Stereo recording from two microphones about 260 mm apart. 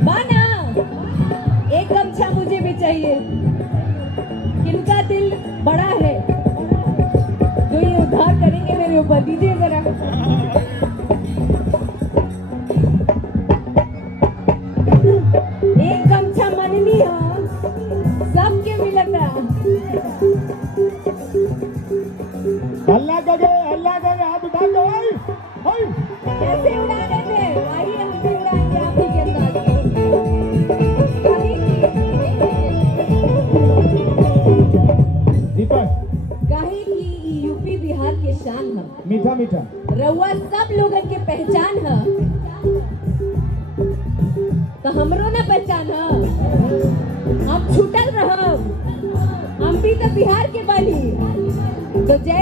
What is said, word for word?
माना एक गमछा मुझे भी चाहिए। किनका दिल बड़ा है जो ये उद्धार करेंगे मेरे ऊपर, दीजिए जरा। एक गमछा मननी हो सबके मिलता। अल्लाह का गए अल्लाह का गए आप उठा दो। कैसे उड़ाने थे, आइए हम भी उड़ाएंगे आप ही के अंदाज में। दीपक काहे की यूपी बिहार के शान है, मीठा मीठा रउआ सब लोगन के पहचान है, तो हमरो ना पहचान है। हम छूटल रहब, हम भी तो बिहार के बनी। तो जय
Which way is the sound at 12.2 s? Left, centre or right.
Left.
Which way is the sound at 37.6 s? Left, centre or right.
Left.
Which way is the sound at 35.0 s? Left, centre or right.
Left.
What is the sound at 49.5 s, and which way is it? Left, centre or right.
Music, left.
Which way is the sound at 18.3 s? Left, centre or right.
Left.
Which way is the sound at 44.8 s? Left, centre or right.
Left.